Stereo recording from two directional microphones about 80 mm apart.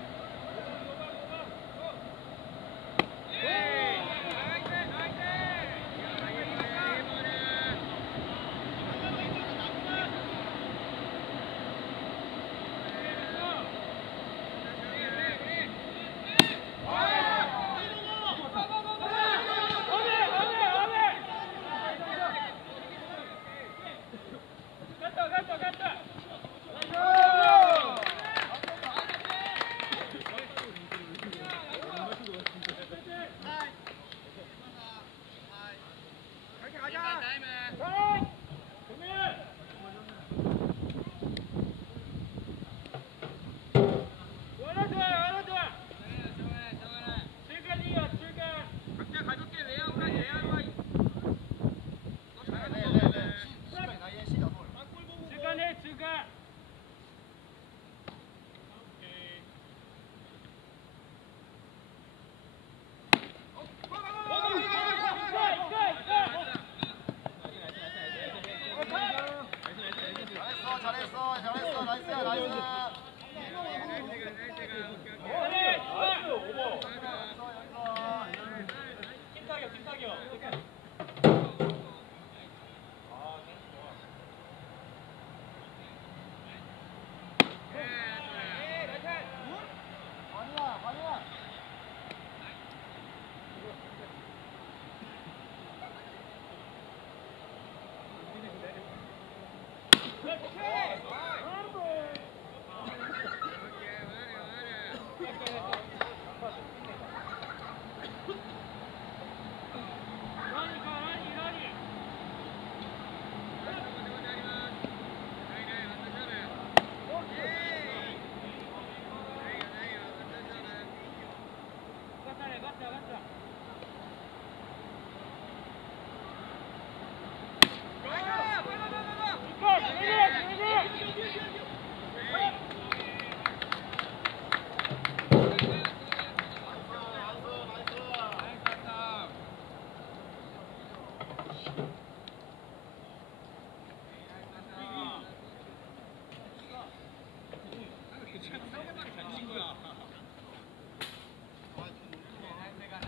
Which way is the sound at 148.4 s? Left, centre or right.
Centre.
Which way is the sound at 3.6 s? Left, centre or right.
Centre.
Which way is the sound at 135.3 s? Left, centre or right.
Centre.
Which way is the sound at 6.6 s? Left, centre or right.
Centre.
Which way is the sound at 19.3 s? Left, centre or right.
Right.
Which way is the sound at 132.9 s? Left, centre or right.
Centre.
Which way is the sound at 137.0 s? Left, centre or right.
Centre.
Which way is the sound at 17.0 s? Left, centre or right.
Left.